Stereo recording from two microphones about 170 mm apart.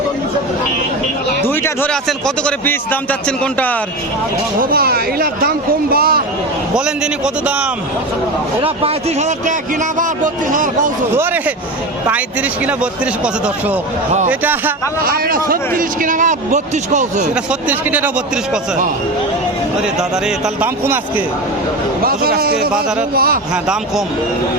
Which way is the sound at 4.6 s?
60° right (ahead or behind).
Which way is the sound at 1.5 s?
10° left (ahead or behind).